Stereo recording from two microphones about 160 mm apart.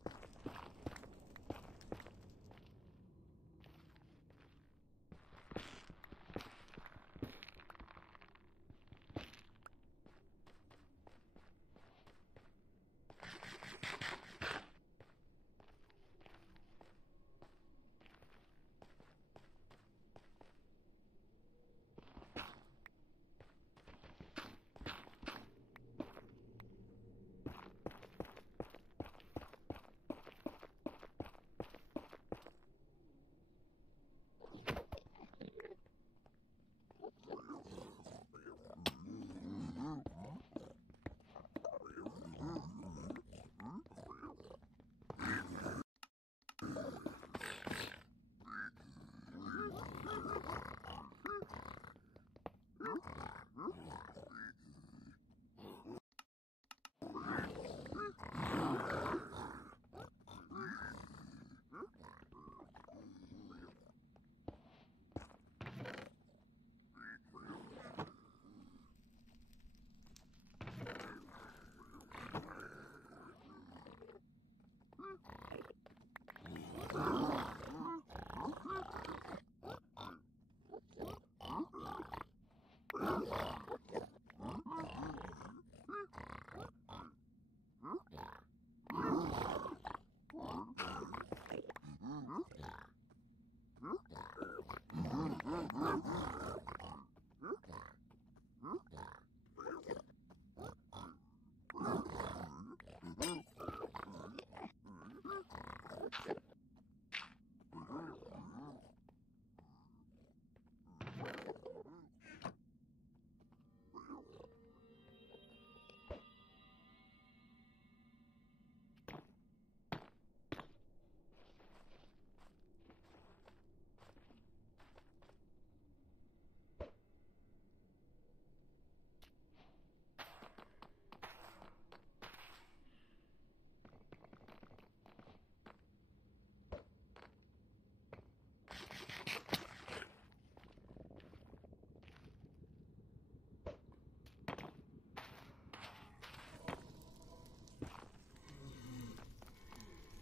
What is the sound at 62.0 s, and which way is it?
Pig, 20° right (ahead or behind).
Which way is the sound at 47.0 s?
20° left (ahead or behind).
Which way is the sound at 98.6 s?
25° right (ahead or behind).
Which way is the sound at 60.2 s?
40° left (ahead or behind).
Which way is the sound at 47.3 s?
Centre (ahead or behind).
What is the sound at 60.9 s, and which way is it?
Roaring cats, 30° left (ahead or behind).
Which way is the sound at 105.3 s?
20° left (ahead or behind).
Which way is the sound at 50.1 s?
25° left (ahead or behind).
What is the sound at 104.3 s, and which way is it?
Grunt, 10° left (ahead or behind).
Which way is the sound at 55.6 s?
15° left (ahead or behind).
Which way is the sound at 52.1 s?
Centre (ahead or behind).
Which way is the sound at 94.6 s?
20° left (ahead or behind).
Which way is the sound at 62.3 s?
10° right (ahead or behind).